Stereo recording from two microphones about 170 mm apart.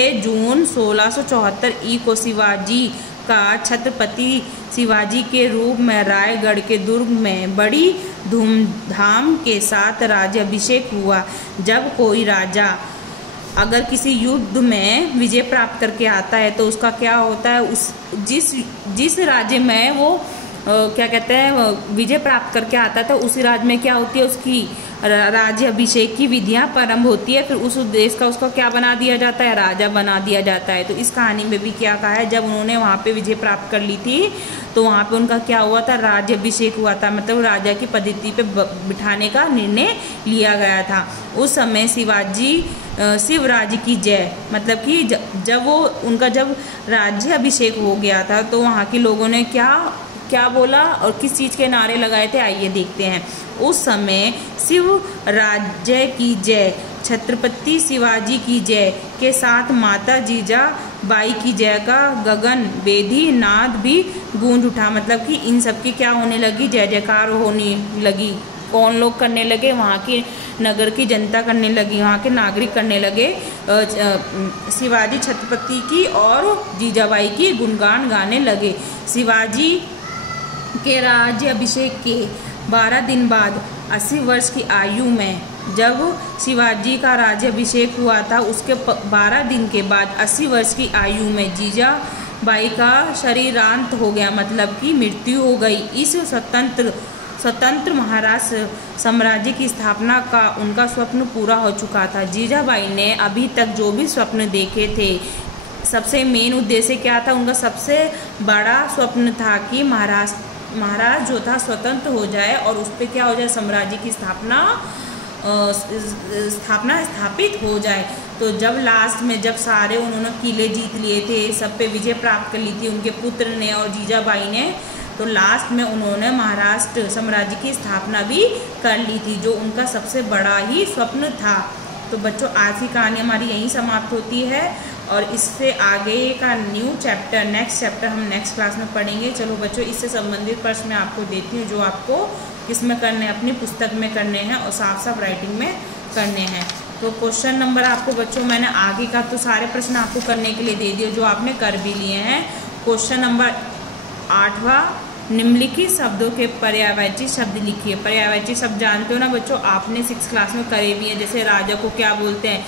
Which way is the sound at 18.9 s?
80° left.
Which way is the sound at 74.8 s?
90° left.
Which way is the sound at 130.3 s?
90° left.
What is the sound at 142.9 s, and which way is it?
A woman's voice, 75° left (ahead or behind).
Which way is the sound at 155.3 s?
60° left (ahead or behind).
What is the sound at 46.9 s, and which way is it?
A woman's voice, 90° left.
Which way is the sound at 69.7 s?
50° left (ahead or behind).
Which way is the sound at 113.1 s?
90° left.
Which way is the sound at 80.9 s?
90° left.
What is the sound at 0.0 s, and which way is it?
A woman's voice, 90° left.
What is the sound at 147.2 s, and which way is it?
A woman's voice, 80° left.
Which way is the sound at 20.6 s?
60° left (ahead or behind).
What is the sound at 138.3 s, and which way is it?
Speech, 75° left (ahead or behind).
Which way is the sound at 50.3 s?
70° left (ahead or behind).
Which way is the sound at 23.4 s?
60° left (ahead or behind).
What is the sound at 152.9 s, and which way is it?
A woman's voice, 85° left.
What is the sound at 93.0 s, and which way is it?
A woman's voice, 90° left.